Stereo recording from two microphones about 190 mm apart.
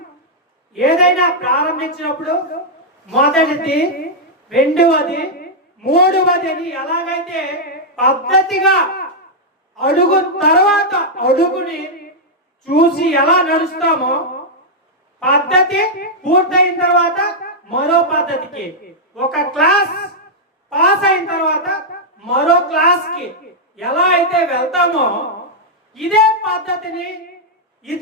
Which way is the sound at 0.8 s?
55° left (ahead or behind).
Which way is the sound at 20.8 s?
55° left (ahead or behind).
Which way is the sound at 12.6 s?
55° left (ahead or behind).